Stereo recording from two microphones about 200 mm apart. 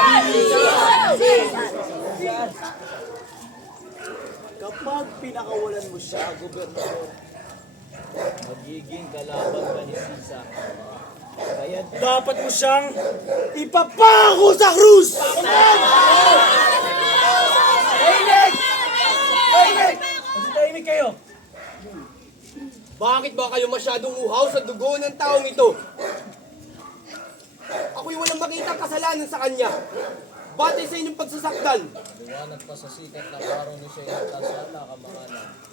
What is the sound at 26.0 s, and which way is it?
Dog, 30° right (ahead or behind).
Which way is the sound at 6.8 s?
30° right (ahead or behind).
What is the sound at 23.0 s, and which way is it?
A man's voice, 30° right (ahead or behind).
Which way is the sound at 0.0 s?
35° left (ahead or behind).